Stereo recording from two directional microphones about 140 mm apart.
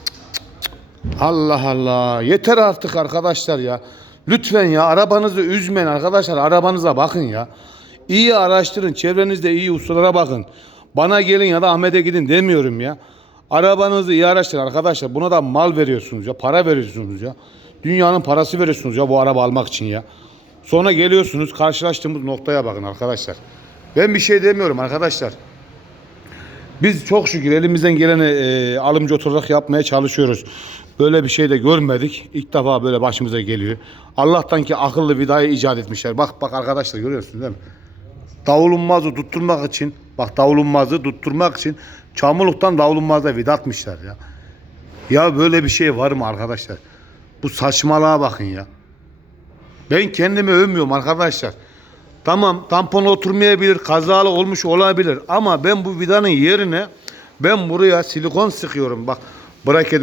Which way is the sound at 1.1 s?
35° right (ahead or behind).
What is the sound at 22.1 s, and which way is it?
A man's voice, 30° right (ahead or behind).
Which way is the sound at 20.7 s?
45° right (ahead or behind).